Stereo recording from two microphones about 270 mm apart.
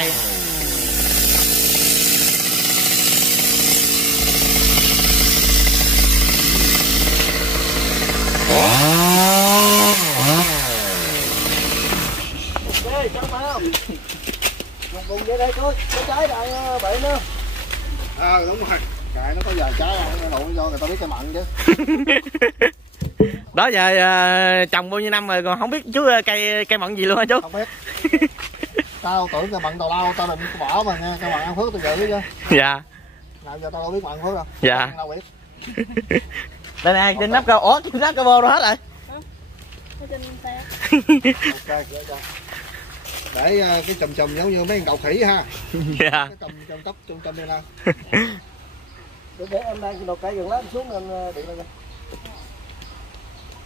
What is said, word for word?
Dùng bùng đây có cái trái đại bể nữa. À đúng rồi, cài nó có vài trái này nó cho người ta biết cây mận chứ. Đó giờ uh, trồng bao nhiêu năm rồi còn không biết chú cây cây mận gì luôn hả chú? Không biết. Tao tưởng cây mận tào lao tao định bỏ mà nha, cây mận An Phước tao giữ chứ. Dạ. Nào giờ tao đâu biết mận An Phước đâu. Dạ. Đâu biết. Đây nè, trên nắp cao, ủa trên nắp cao vô rồi hết rồi. Trên xe. Ok, ok. Để uh, cái chùm chùm giống như mấy con cầu khỉ ha. Dạ. Cái chùm chùm tóc chùm chùm đây nè. Để em đang đầu cây gần lá xuống nên điện lên.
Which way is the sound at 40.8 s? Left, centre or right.
Centre.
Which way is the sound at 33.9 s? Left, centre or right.
Centre.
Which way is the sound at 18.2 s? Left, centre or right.
Left.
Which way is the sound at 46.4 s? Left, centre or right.
Left.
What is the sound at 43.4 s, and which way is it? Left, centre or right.
Speech, left.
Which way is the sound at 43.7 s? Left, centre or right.
Left.